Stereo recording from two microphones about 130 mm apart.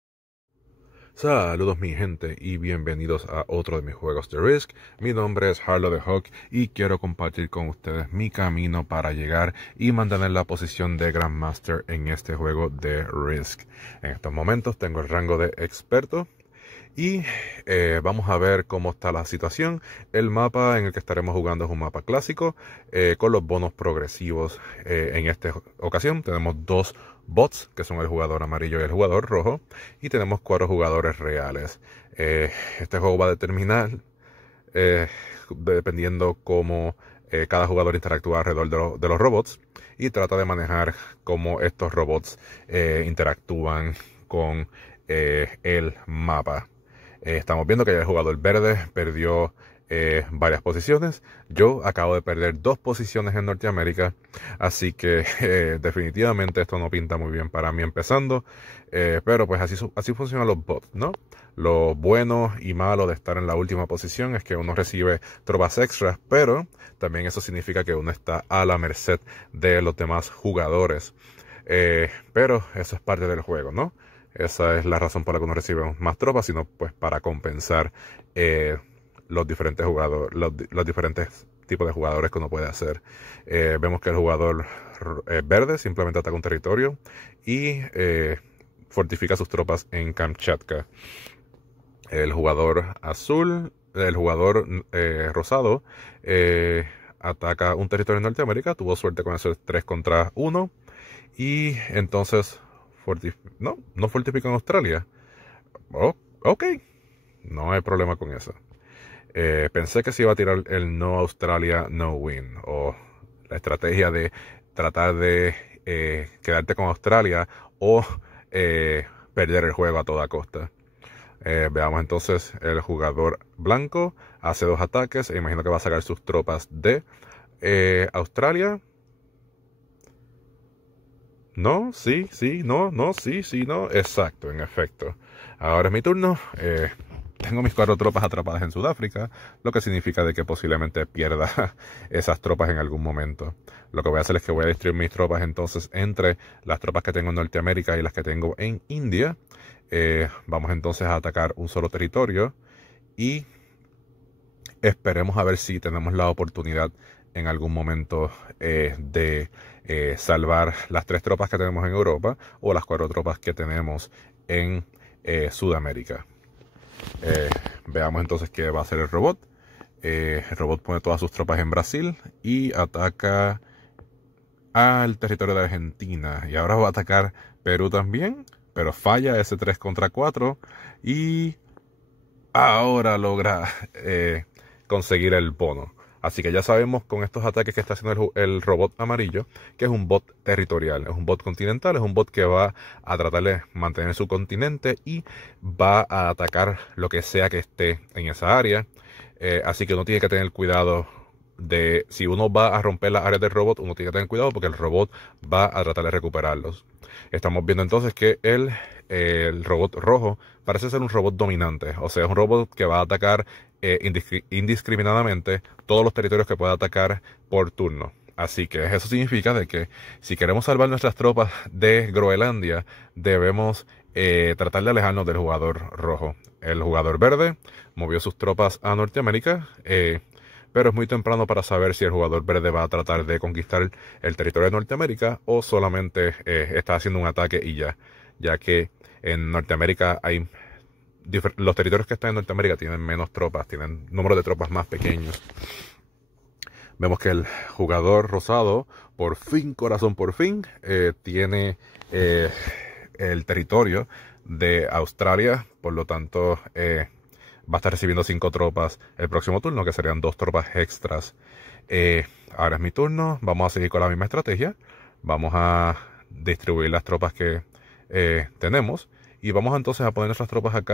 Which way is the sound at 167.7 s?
20° left (ahead or behind).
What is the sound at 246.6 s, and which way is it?
Speech, 15° left (ahead or behind).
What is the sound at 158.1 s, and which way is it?
Speech, 15° left (ahead or behind).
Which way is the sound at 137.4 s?
5° left (ahead or behind).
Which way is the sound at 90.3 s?
10° left (ahead or behind).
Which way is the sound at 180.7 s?
25° left (ahead or behind).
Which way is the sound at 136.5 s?
20° left (ahead or behind).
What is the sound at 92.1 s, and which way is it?
Speech, 15° left (ahead or behind).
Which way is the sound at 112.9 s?
15° left (ahead or behind).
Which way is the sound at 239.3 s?
10° left (ahead or behind).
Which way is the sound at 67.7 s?
15° left (ahead or behind).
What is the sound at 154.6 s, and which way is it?
Speech, 15° left (ahead or behind).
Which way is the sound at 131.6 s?
25° left (ahead or behind).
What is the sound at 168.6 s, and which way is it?
Speech, 25° left (ahead or behind).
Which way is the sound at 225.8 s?
15° left (ahead or behind).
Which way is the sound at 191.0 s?
15° left (ahead or behind).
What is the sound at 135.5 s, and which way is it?
Speech, 15° left (ahead or behind).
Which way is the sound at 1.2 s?
15° left (ahead or behind).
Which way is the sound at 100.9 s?
20° left (ahead or behind).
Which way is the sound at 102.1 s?
20° left (ahead or behind).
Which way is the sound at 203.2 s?
10° left (ahead or behind).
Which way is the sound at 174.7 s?
30° left (ahead or behind).